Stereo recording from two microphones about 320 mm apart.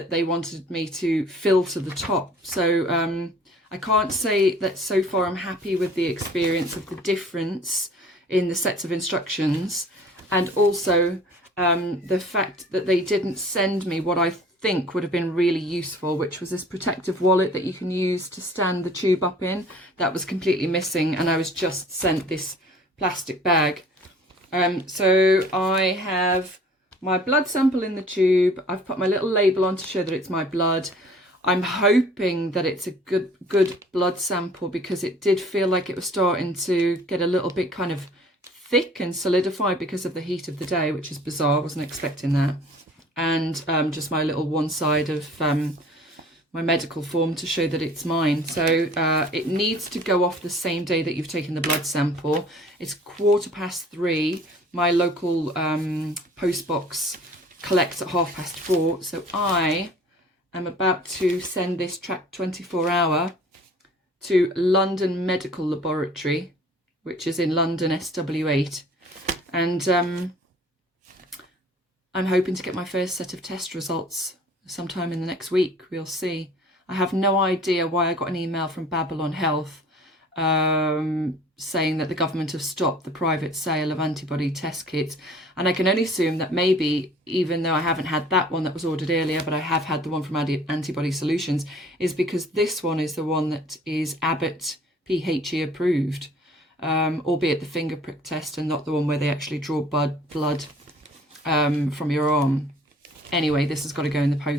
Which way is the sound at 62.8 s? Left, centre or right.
Centre.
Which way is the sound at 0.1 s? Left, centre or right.
Centre.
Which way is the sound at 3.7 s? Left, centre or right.
Centre.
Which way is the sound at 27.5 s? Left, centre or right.
Right.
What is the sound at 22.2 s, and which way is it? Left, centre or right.
Speech, centre.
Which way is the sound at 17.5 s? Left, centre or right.
Centre.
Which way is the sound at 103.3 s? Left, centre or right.
Centre.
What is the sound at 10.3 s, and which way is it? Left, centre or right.
Speech, centre.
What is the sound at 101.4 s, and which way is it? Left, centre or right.
Speech, centre.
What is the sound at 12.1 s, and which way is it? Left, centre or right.
Speech, centre.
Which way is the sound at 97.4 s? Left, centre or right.
Centre.